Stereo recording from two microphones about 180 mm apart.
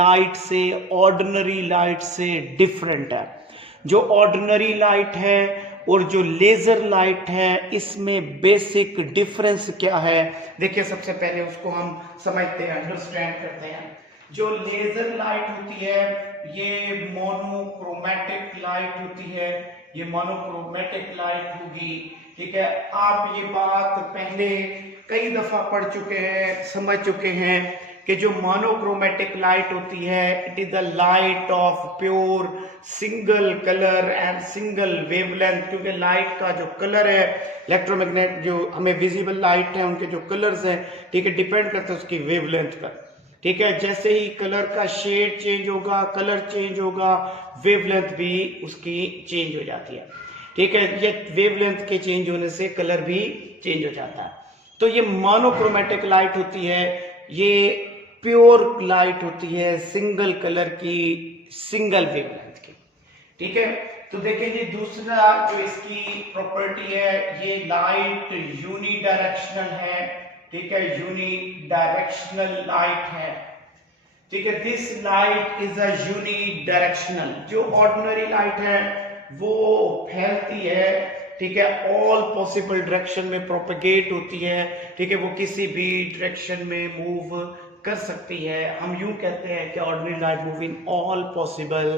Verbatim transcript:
Light से, ordinary light से different है। जो ऑर्डिनरी लाइट है और जो लेजर लाइट है, इसमें बेसिक डिफरेंस क्या है? देखिए, सबसे पहले उसको हम समझते हैं, अंडरस्टैंड करते हैं। जो लेजर लाइट होती है ये मोनोक्रोमैटिक लाइट होती है, ये मोनोक्रोमैटिक लाइट होगी, ठीक है। आप ये बात पहले कई दफा पढ़ चुके हैं, समझ चुके हैं कि जो मोनोक्रोमैटिक लाइट होती है, it is the light of pure single colour and single wavelength. क्योंकि लाइट का जो कलर है, इलेक्ट्रोमैग्नेट जो हमें विजिबल लाइट है उनके जो कलर्स हैं, ठीक है, डिपेंड करते हैं उसकी वेवलेंथ पर, ठीक है। जैसे ही कलर का शेड चेंज होगा, कलर चेंज होगा, वेवलेंथ भी उसकी चेंज हो जाती है, ठीक है। ये वेवलेंथ के चेंज होने से कलर भी चेंज हो जाता है। तो ये मोनोक्रोमैटिक लाइट होती है, ये प्योर लाइट होती है, सिंगल कलर की, सिंगल वेवलेंथ की, ठीक है। तो देखिए जी, दूसरा जो इसकी प्रॉपर्टी है, ये लाइट यूनिडायरेक्शनल है, ठीक है, यूनिडायरेक्शनल लाइट है, ठीक है। This light is a unidirectional. जो ऑर्डिनरी लाइट है वो फैलती है, ठीक है, ऑल पॉसिबल डायरेक्शन में प्रोपेगेट होती है, ठीक है, वो किसी भी डायरेक्शन में मूव कर सकती है। हम यूं कहते हैं कि ordinary light move in all possible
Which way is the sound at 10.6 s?
50° right (ahead or behind).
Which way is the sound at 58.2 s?
30° right (ahead or behind).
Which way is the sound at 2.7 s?
25° right (ahead or behind).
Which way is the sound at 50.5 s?
35° right (ahead or behind).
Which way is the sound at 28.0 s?
50° right (ahead or behind).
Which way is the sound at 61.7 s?
35° right (ahead or behind).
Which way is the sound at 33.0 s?
45° right (ahead or behind).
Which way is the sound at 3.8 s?
40° right (ahead or behind).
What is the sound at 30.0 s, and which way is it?
A man's voice, 45° right (ahead or behind).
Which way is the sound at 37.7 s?
30° right (ahead or behind).